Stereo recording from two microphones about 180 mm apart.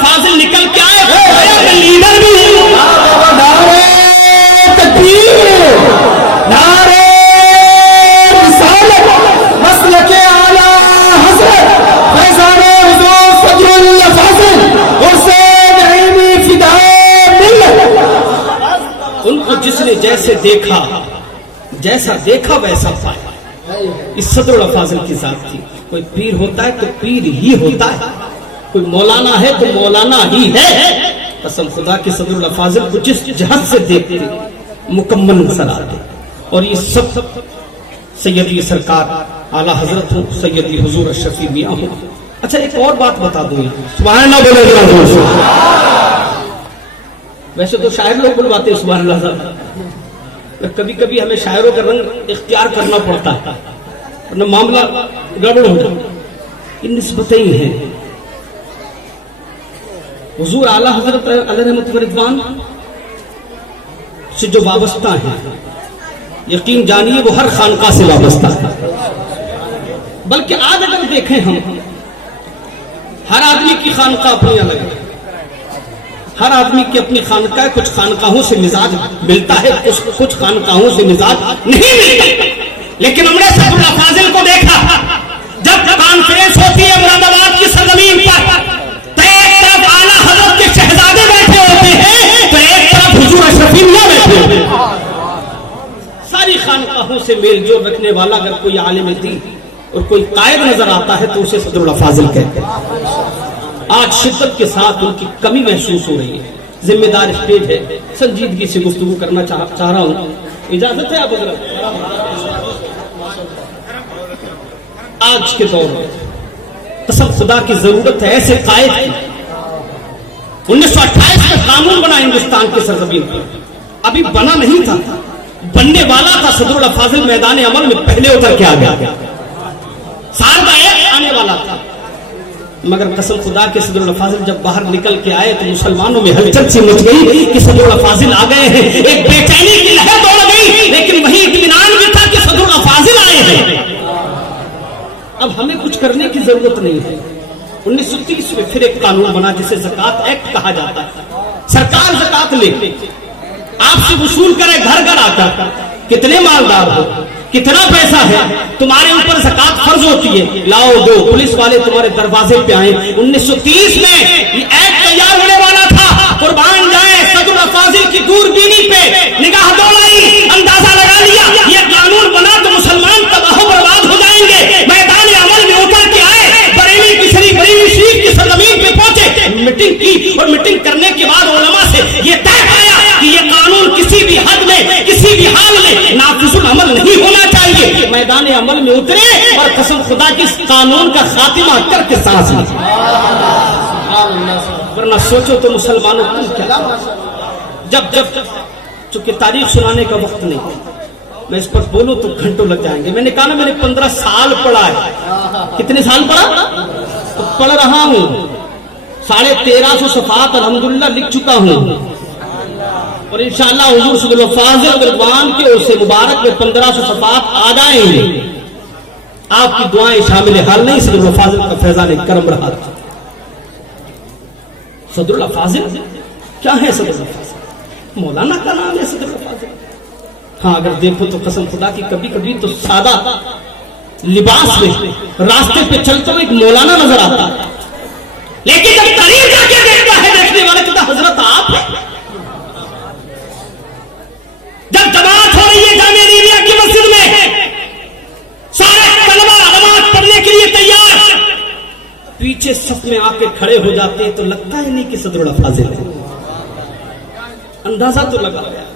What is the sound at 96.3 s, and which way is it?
A man's voice, 45° left (ahead or behind).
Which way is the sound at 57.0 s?
45° left (ahead or behind).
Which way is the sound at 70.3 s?
40° left (ahead or behind).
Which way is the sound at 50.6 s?
45° left (ahead or behind).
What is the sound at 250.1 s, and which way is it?
Music, 40° left (ahead or behind).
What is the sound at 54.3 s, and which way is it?
A man's voice, 40° left (ahead or behind).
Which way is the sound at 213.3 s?
40° left (ahead or behind).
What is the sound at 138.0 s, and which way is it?
A man's voice, 45° left (ahead or behind).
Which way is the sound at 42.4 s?
45° left (ahead or behind).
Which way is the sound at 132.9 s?
45° left (ahead or behind).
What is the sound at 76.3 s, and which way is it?
Speech, 40° left (ahead or behind).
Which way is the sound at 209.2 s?
40° left (ahead or behind).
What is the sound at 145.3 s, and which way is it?
Speech, 40° left (ahead or behind).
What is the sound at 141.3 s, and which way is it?
Music, 40° left (ahead or behind).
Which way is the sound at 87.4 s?
40° left (ahead or behind).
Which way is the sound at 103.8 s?
40° left (ahead or behind).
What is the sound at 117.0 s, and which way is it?
A man's voice, 40° left (ahead or behind).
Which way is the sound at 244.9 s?
45° left (ahead or behind).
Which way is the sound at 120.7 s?
45° left (ahead or behind).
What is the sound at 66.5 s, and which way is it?
A man's voice, 40° left (ahead or behind).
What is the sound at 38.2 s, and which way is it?
A man's voice, 45° left (ahead or behind).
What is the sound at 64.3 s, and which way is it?
A man's voice, 40° left (ahead or behind).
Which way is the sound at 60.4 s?
45° left (ahead or behind).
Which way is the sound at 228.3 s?
45° left (ahead or behind).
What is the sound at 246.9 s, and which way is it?
Crowd, 40° left (ahead or behind).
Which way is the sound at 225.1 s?
40° left (ahead or behind).